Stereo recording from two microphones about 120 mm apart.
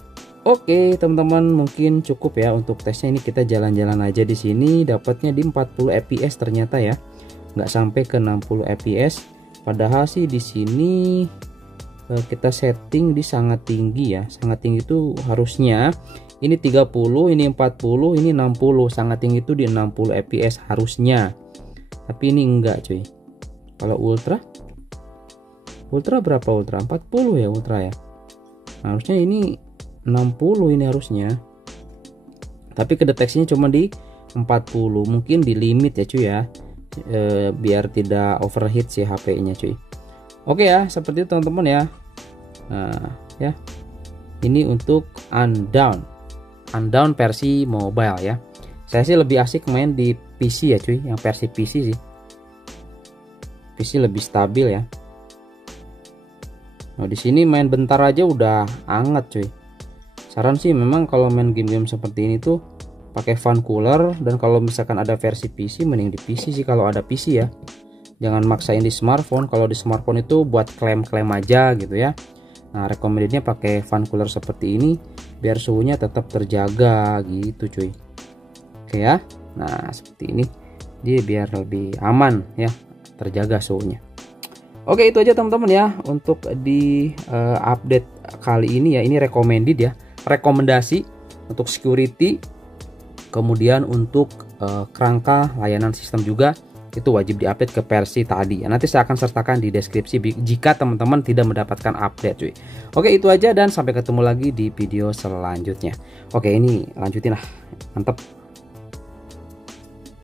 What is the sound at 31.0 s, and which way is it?
Speech, 90° right.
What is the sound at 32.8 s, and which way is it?
Speech, 65° right (ahead or behind).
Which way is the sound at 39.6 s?
50° right (ahead or behind).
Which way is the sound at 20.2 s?
70° right (ahead or behind).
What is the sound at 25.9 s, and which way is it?
Speech, 70° right (ahead or behind).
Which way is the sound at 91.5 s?
30° right (ahead or behind).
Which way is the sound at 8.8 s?
65° right (ahead or behind).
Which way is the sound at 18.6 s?
55° right (ahead or behind).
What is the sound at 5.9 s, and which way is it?
Speech, 65° right (ahead or behind).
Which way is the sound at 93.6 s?
15° right (ahead or behind).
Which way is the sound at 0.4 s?
65° right (ahead or behind).